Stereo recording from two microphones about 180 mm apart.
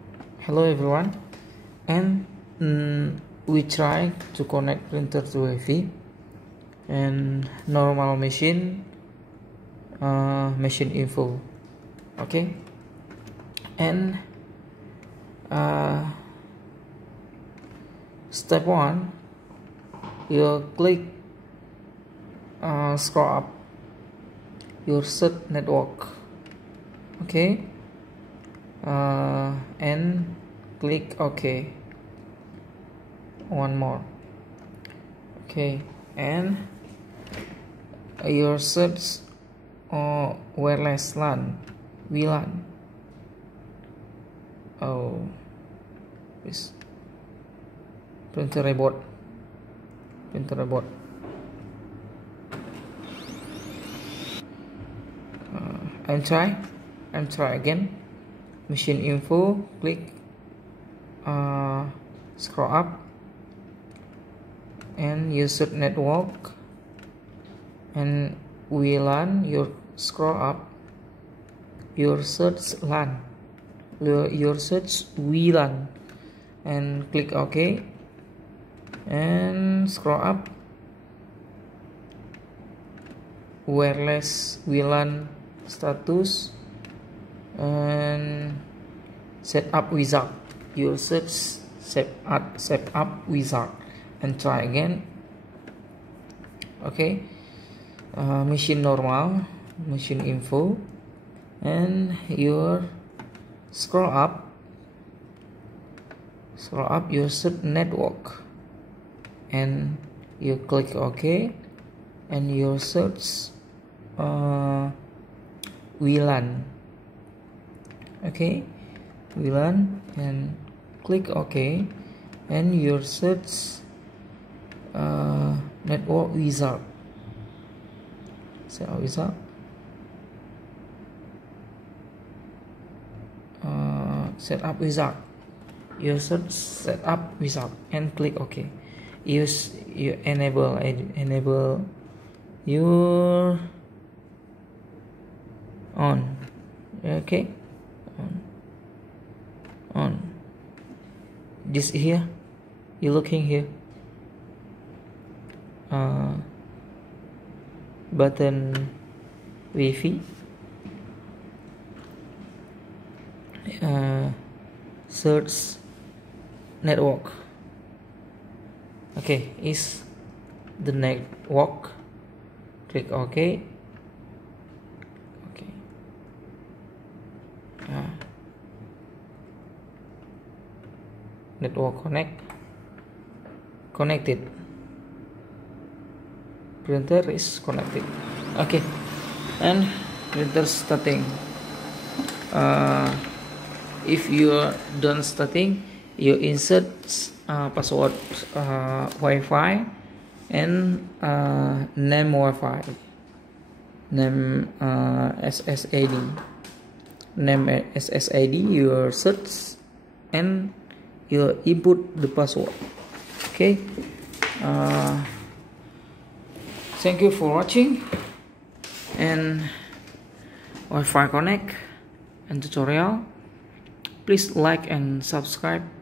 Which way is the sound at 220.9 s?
10° right (ahead or behind).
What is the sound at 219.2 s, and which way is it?
Speech, 5° right (ahead or behind).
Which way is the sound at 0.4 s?
20° right (ahead or behind).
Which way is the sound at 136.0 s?
10° right (ahead or behind).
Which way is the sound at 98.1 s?
20° right (ahead or behind).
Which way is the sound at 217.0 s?
Centre (ahead or behind).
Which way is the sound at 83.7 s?
20° right (ahead or behind).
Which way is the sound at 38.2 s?
20° right (ahead or behind).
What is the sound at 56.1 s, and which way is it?
Speech, 20° right (ahead or behind).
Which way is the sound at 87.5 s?
20° right (ahead or behind).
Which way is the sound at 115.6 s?
20° right (ahead or behind).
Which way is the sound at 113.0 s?
20° right (ahead or behind).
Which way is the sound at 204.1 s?
20° right (ahead or behind).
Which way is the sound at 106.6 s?
20° right (ahead or behind).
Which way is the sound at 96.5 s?
20° right (ahead or behind).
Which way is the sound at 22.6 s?
20° right (ahead or behind).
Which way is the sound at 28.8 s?
20° right (ahead or behind).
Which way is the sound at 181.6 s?
10° right (ahead or behind).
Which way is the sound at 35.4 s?
20° right (ahead or behind).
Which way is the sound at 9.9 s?
15° right (ahead or behind).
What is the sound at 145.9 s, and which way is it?
A man's voice, 10° right (ahead or behind).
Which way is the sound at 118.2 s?
15° right (ahead or behind).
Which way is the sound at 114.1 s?
20° right (ahead or behind).